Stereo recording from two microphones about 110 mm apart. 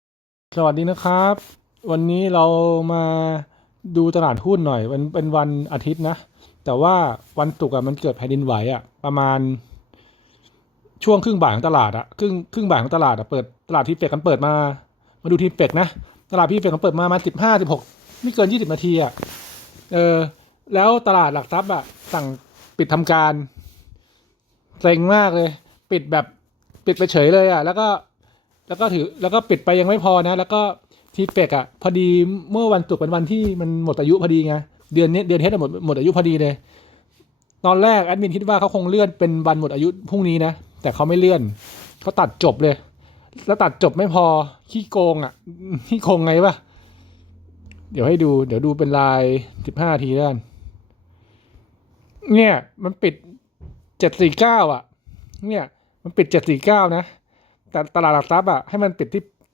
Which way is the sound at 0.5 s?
55° left (ahead or behind).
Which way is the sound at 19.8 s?
60° left (ahead or behind).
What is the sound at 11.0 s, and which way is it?
Speech, 60° left (ahead or behind).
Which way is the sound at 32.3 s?
40° left (ahead or behind).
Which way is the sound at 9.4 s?
40° left (ahead or behind).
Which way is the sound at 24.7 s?
45° left (ahead or behind).